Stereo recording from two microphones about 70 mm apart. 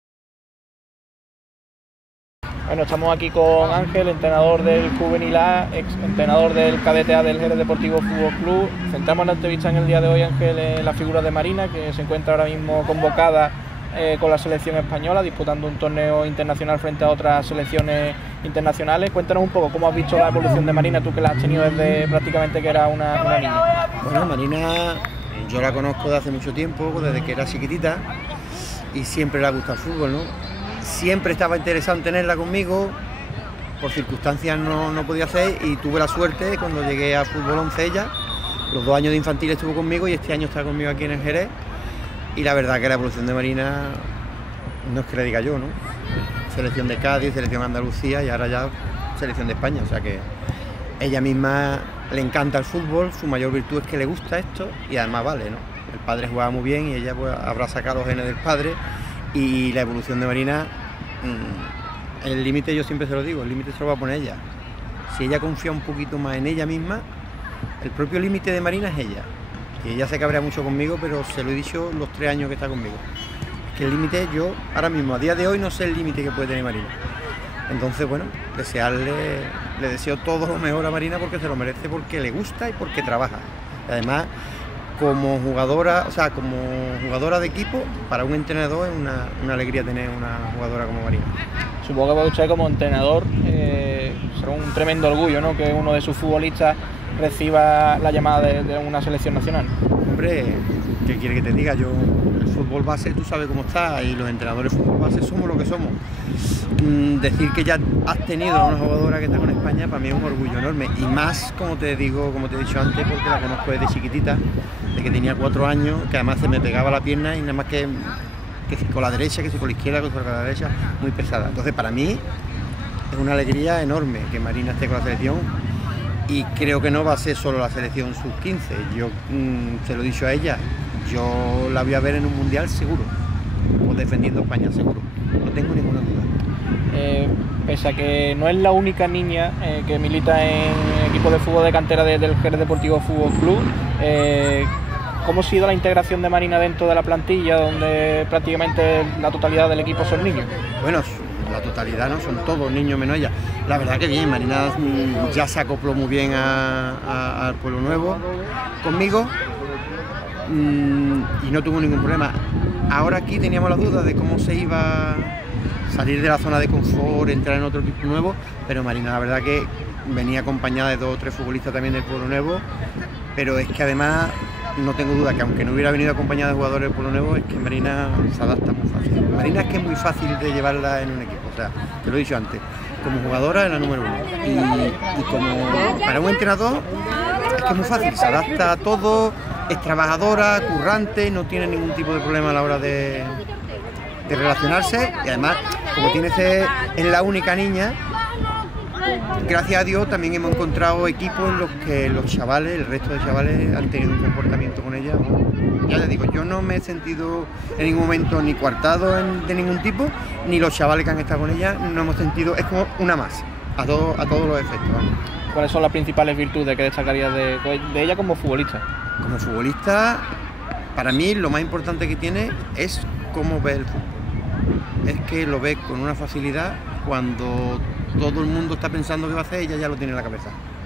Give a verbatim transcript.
Bueno, estamos aquí con Ángel, entrenador del Juvenil A, ex entrenador del Cadete A del Jerez Deportivo Fútbol Club. Centramos la entrevista en el día de hoy, Ángel, en la figura de Marina, que se encuentra ahora mismo convocada eh, con la selección española, disputando un torneo internacional frente a otras selecciones internacionales. Cuéntanos un poco cómo has visto la evolución de Marina, tú que la has tenido desde prácticamente que era una, una niña. Bueno, Marina yo la conozco de hace mucho tiempo, desde que era chiquitita, y siempre le ha gustado el fútbol, ¿no? Siempre estaba interesado en tenerla conmigo, por circunstancias no, no podía hacer, y tuve la suerte cuando llegué a Fútbol once ella, los dos años de infantil estuvo conmigo y este año está conmigo aquí en el Jerez, y la verdad que la evolución de Marina no es que le diga yo, ¿no? Selección de Cádiz, selección de Andalucía y ahora ya selección de España, o sea que ella misma le encanta el fútbol, su mayor virtud es que le gusta esto y además vale, ¿no? El padre jugaba muy bien y ella pues habrá sacado los genes del padre. Y la evolución de Marina, mmm, el límite yo siempre se lo digo, el límite se lo va a poner ella. Si ella confía un poquito más en ella misma, el propio límite de Marina es ella. Y ella se cabrea mucho conmigo, pero se lo he dicho los tres años que está conmigo. Es que el límite, yo ahora mismo, a día de hoy, no sé el límite que puede tener Marina. Entonces, bueno, desearle, le deseo todo lo mejor a Marina porque se lo merece, porque le gusta y porque trabaja. Y además, como jugadora, o sea, como jugadora de equipo, para un entrenador es una, una alegría tener una jugadora como Marina. Supongo que para usted como entrenador eh, será un tremendo orgullo, ¿no?, que uno de sus futbolistas reciba la llamada de, de una selección nacional. Hombre, ¿qué quiere que te diga? Yo, el fútbol base, tú sabes cómo está, y los entrenadores de fútbol base somos lo que somos. Mm, decir que ya has tenido a una jugadora que está con España, para mí es un orgullo enorme, y más, como te digo, como te he dicho antes, porque la conozco desde chiquitita, de que tenía cuatro años, que además se me pegaba la pierna y nada más que, que si con la derecha, que si con la izquierda, que si con la derecha, muy pesada. Entonces para mí es una alegría enorme que Marina esté con la selección, y creo que no va a ser solo la selección sub quince, yo mmm, se lo he dicho a ella, yo la voy a ver en un mundial seguro, o defendiendo España seguro, no tengo ninguna duda. Eh, pese a que no es la única niña eh, que milita en equipo de fútbol de cantera de, del Jerez Deportivo Fútbol Club, eh, ¿cómo ha sido la integración de Marina dentro de la plantilla, donde prácticamente la totalidad del equipo son niños? Bueno, la totalidad no, son todos niños menos ella. La verdad que bien, Marina ya se acopló muy bien a, a, al Pueblo Nuevo conmigo mmm, y no tuvo ningún problema. Ahora aquí teníamos las dudas de cómo se iba a salir de la zona de confort, entrar en otro equipo nuevo, pero Marina la verdad que venía acompañada de dos o tres futbolistas también del Pueblo Nuevo, pero es que además no tengo duda que aunque no hubiera venido acompañada de jugadores del Pueblo Nuevo, es que Marina se adapta muy fácil. Marina es que es muy fácil de llevarla en un equipo, o sea, te lo he dicho antes, como jugadora es la número uno, y, y como para un entrenador es que es muy fácil, se adapta a todo, es trabajadora, currante, no tiene ningún tipo de problema a la hora de, de relacionarse, y además, como tiene que es la única niña, gracias a Dios también hemos encontrado equipos en los que los chavales, el resto de chavales han tenido un comportamiento con ella. Ya les digo, yo no me he sentido en ningún momento ni coartado en, de ningún tipo, ni los chavales que han estado con ella no hemos sentido, es como una más, a, todo, a todos los efectos. ¿Vale? ¿Cuáles son las principales virtudes que destacarías de, de ella como futbolista? Como futbolista, para mí lo más importante que tiene es cómo ve el fútbol. Es que lo ve con una facilidad cuando todo el mundo está pensando que va a hacer, ella ya lo tiene en la cabeza.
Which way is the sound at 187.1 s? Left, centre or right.
Centre.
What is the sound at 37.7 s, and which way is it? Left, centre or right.
Speech, centre.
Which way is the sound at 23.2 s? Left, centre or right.
Right.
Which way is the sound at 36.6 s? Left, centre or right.
Centre.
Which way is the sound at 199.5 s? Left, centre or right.
Centre.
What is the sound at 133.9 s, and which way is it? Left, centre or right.
Speech, centre.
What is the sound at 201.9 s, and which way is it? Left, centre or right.
Speech, centre.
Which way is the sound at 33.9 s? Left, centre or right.
Centre.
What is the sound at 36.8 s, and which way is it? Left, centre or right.
Speech, centre.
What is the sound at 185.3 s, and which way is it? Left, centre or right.
Speech, centre.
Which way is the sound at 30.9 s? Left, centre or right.
Centre.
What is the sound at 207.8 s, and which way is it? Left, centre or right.
Speech, centre.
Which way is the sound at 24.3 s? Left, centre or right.
Centre.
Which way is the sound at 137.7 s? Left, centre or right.
Centre.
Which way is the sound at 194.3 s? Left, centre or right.
Centre.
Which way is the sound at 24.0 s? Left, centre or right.
Left.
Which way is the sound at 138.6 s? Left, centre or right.
Centre.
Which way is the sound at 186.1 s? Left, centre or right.
Centre.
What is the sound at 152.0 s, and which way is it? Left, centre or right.
Speech, centre.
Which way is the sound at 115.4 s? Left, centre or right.
Centre.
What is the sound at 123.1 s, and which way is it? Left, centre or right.
Speech, centre.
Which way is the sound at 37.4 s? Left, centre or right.
Centre.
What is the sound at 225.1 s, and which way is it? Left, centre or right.
Speech, centre.